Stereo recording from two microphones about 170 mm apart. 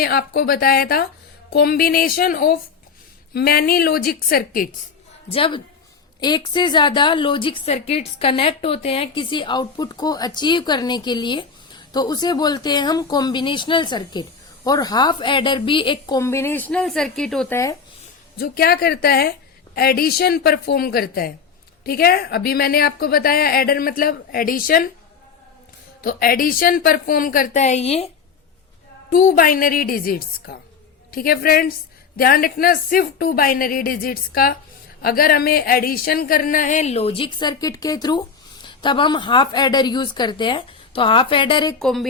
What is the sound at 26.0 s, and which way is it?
A woman's voice, 60° left (ahead or behind).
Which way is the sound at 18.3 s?
60° left (ahead or behind).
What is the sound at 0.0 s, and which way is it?
A woman's voice, 65° left (ahead or behind).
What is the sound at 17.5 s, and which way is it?
Speech, 15° left (ahead or behind).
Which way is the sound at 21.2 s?
60° left (ahead or behind).